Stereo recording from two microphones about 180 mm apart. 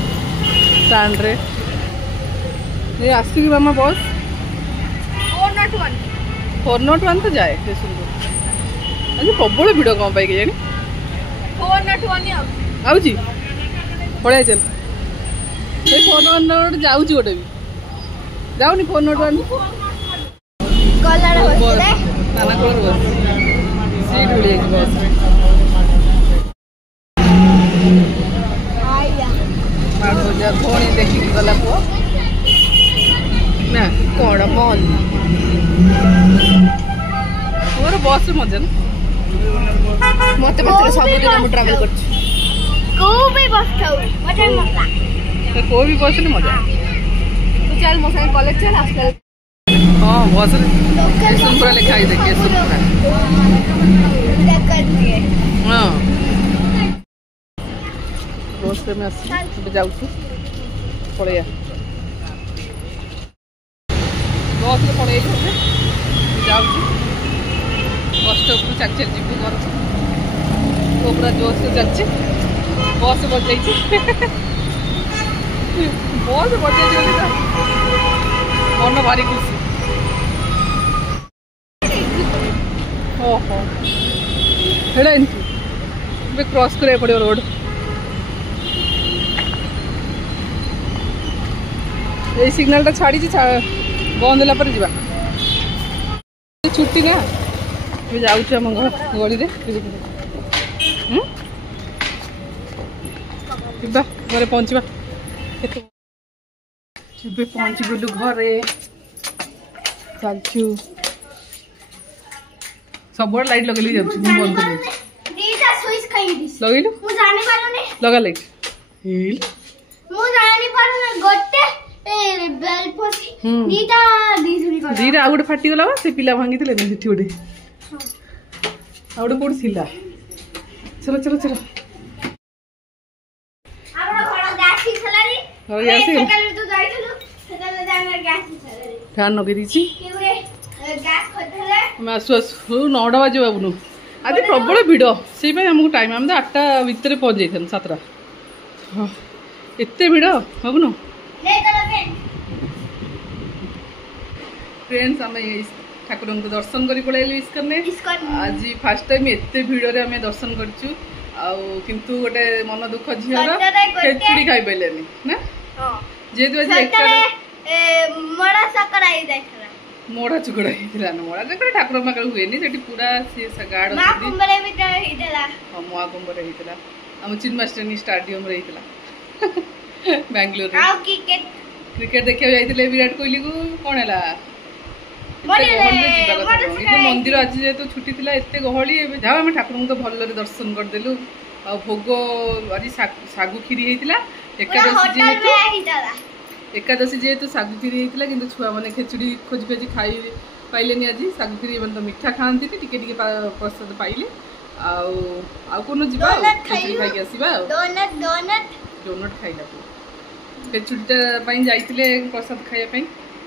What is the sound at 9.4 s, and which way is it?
Speech, centre (ahead or behind).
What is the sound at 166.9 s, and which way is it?
Speech, 5° left (ahead or behind).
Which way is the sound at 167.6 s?
5° right (ahead or behind).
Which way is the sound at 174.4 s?
Centre (ahead or behind).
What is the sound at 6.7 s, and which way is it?
Speech, centre (ahead or behind).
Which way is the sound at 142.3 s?
5° left (ahead or behind).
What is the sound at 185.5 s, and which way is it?
Speech, 5° left (ahead or behind).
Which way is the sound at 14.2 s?
10° right (ahead or behind).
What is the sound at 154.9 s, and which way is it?
Speech, 15° right (ahead or behind).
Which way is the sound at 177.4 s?
20° right (ahead or behind).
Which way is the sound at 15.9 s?
25° right (ahead or behind).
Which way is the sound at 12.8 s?
5° left (ahead or behind).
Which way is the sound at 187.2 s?
20° right (ahead or behind).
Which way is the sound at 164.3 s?
15° right (ahead or behind).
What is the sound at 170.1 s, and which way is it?
A woman's voice, 20° right (ahead or behind).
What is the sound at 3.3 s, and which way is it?
Speech, 15° left (ahead or behind).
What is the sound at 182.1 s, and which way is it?
A woman's voice, 20° right (ahead or behind).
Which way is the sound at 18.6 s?
20° right (ahead or behind).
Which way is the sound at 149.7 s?
Centre (ahead or behind).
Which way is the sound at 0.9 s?
15° right (ahead or behind).